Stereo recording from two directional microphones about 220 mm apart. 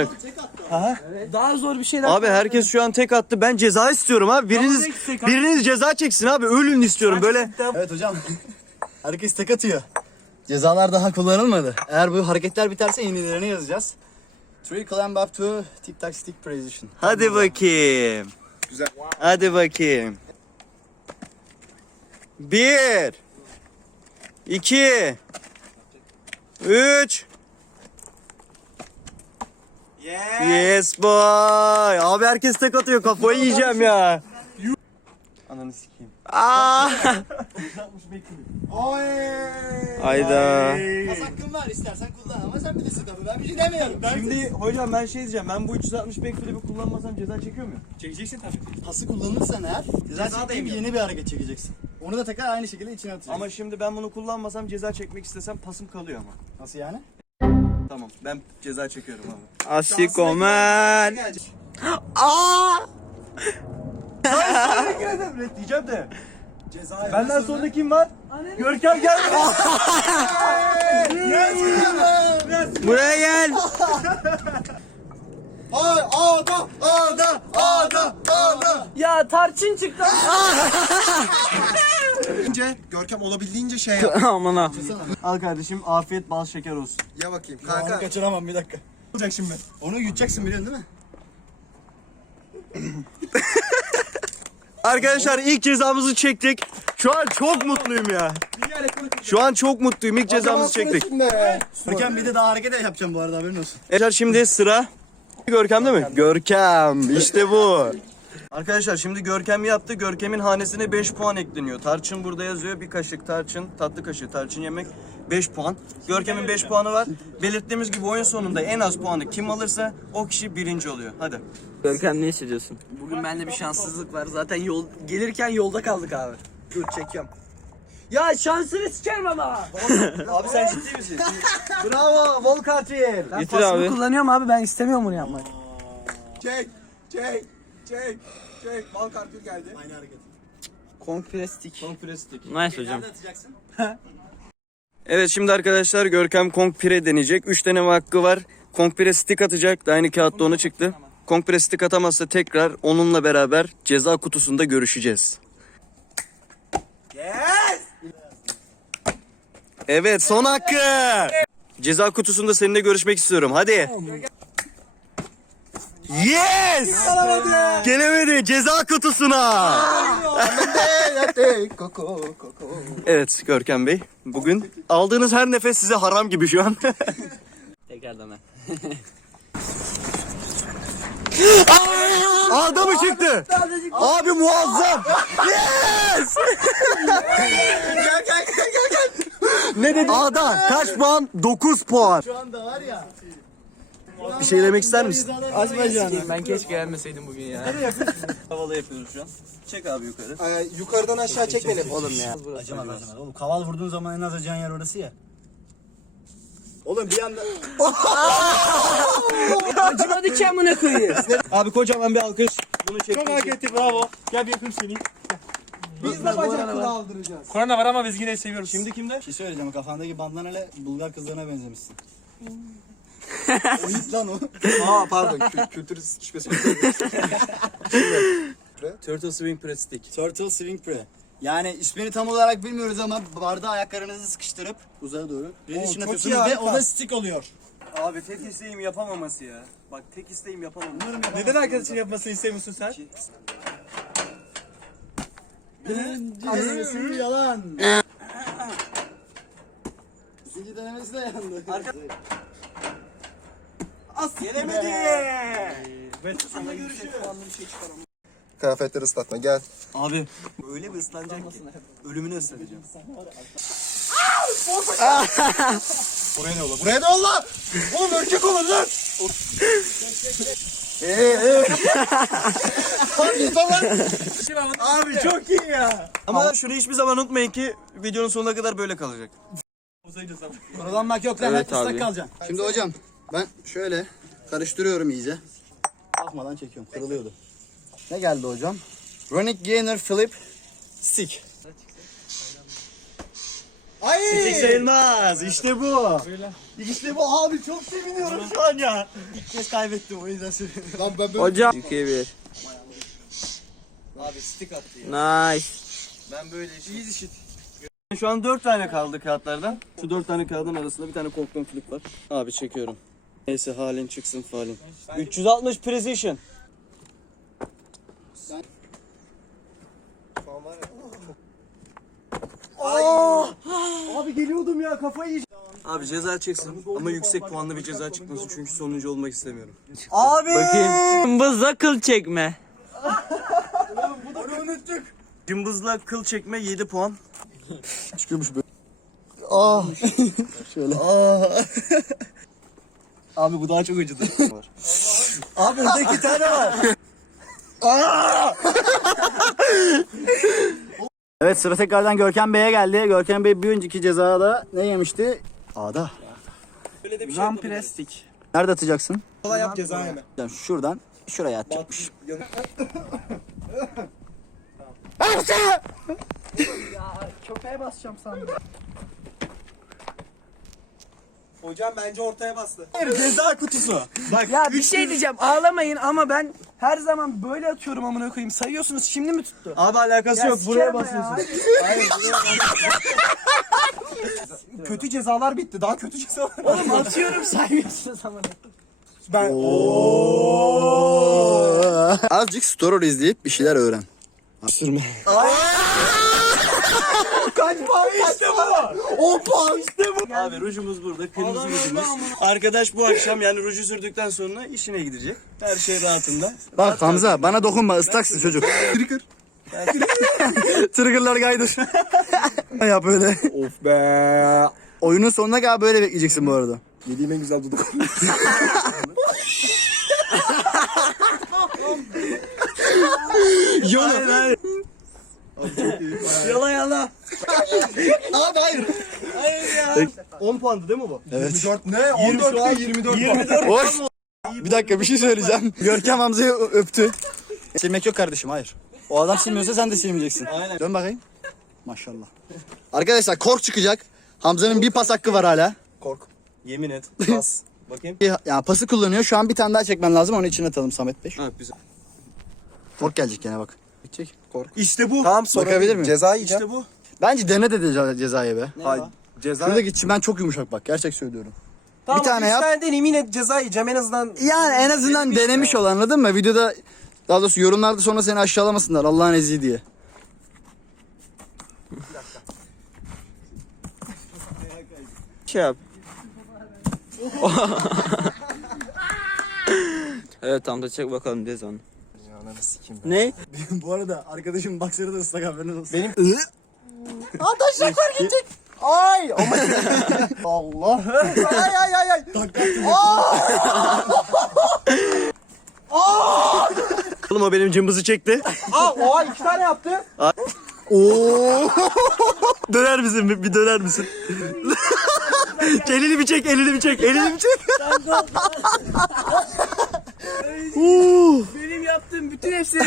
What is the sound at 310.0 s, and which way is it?
Speech, 25° left (ahead or behind).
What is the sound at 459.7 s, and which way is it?
Speech, 10° left (ahead or behind).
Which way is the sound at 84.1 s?
5° left (ahead or behind).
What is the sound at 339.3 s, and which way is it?
Speech, 20° right (ahead or behind).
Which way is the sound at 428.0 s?
30° right (ahead or behind).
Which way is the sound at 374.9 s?
Centre (ahead or behind).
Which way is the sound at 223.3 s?
Centre (ahead or behind).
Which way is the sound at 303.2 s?
15° right (ahead or behind).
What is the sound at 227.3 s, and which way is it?
Speech, 35° right (ahead or behind).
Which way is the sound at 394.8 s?
25° right (ahead or behind).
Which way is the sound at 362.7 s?
25° right (ahead or behind).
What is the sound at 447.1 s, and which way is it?
A man's voice, 5° left (ahead or behind).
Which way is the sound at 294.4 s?
40° right (ahead or behind).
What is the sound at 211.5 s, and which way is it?
A man's voice, 25° right (ahead or behind).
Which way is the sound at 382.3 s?
5° right (ahead or behind).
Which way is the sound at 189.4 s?
10° right (ahead or behind).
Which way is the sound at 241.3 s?
50° right (ahead or behind).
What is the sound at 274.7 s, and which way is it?
Speech, 55° right (ahead or behind).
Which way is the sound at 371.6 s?
25° left (ahead or behind).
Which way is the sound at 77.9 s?
40° right (ahead or behind).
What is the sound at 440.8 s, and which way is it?
Speech, 5° right (ahead or behind).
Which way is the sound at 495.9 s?
15° right (ahead or behind).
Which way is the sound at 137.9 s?
60° right (ahead or behind).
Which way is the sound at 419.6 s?
35° right (ahead or behind).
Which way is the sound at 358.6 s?
15° left (ahead or behind).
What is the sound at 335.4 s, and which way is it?
A man's voice, 5° right (ahead or behind).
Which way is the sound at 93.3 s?
Centre (ahead or behind).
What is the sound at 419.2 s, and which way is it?
A man's voice, 35° right (ahead or behind).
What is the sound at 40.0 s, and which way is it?
Speech, centre (ahead or behind).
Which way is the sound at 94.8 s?
Centre (ahead or behind).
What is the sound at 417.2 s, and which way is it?
A man's voice, 40° right (ahead or behind).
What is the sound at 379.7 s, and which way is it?
A man's voice, 55° right (ahead or behind).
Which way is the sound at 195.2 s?
50° left (ahead or behind).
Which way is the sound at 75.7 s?
25° right (ahead or behind).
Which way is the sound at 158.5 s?
25° right (ahead or behind).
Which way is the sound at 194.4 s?
15° right (ahead or behind).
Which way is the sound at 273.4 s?
5° right (ahead or behind).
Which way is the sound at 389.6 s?
20° left (ahead or behind).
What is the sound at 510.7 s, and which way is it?
Speech, 5° right (ahead or behind).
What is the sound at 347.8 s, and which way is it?
Speech, 10° right (ahead or behind).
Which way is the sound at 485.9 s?
20° left (ahead or behind).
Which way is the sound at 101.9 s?
50° right (ahead or behind).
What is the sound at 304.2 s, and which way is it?
A man's voice, 45° left (ahead or behind).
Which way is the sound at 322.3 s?
10° left (ahead or behind).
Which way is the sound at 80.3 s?
Centre (ahead or behind).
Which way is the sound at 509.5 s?
Centre (ahead or behind).